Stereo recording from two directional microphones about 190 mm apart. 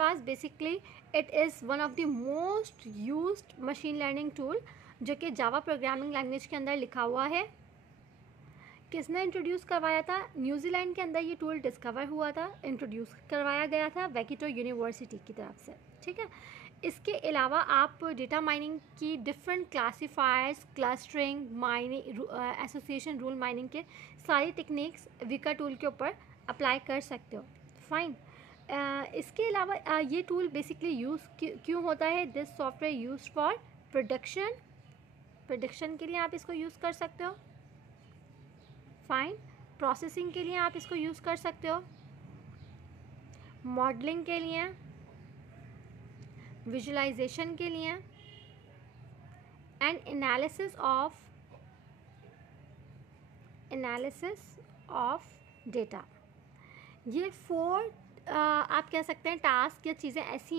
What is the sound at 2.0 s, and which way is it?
Speech, 20° right (ahead or behind).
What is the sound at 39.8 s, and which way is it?
A woman's voice, 10° right (ahead or behind).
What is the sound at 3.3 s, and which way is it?
A woman's voice, centre (ahead or behind).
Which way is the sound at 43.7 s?
10° right (ahead or behind).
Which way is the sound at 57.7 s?
10° right (ahead or behind).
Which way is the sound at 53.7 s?
Centre (ahead or behind).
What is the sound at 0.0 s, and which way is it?
A woman's voice, 10° right (ahead or behind).